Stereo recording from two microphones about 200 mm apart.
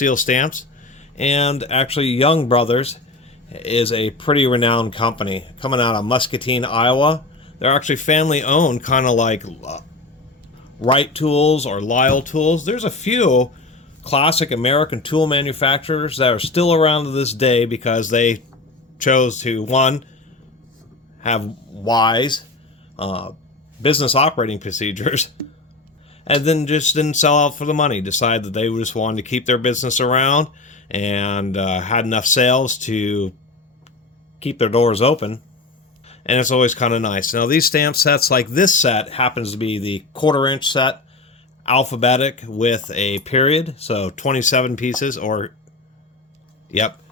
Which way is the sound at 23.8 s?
25° left (ahead or behind).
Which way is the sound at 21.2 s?
35° left (ahead or behind).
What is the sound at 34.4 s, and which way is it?
A man's voice, 30° left (ahead or behind).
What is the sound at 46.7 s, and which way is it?
Speech, 35° left (ahead or behind).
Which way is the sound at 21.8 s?
20° left (ahead or behind).